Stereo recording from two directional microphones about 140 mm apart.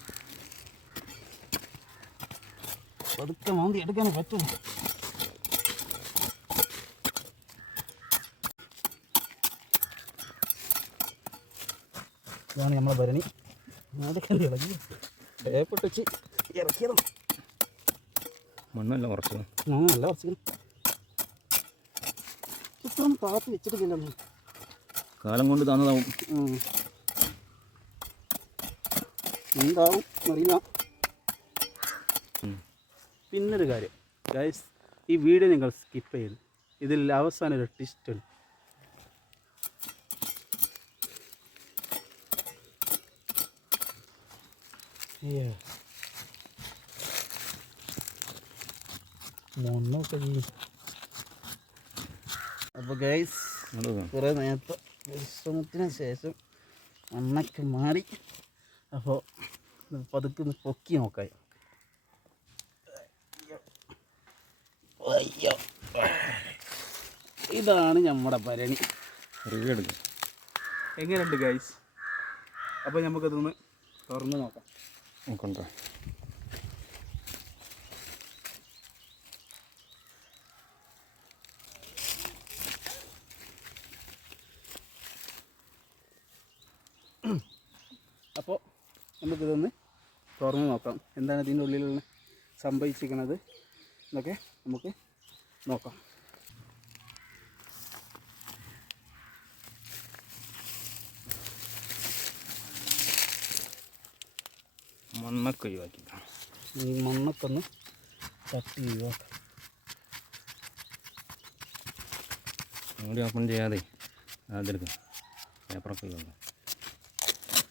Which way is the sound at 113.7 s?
5° left (ahead or behind).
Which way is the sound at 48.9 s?
30° left (ahead or behind).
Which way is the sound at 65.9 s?
75° right (ahead or behind).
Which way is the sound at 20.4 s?
20° left (ahead or behind).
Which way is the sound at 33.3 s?
25° right (ahead or behind).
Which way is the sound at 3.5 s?
40° right (ahead or behind).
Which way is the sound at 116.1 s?
15° left (ahead or behind).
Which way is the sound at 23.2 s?
25° right (ahead or behind).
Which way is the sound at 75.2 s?
40° right (ahead or behind).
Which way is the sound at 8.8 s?
50° left (ahead or behind).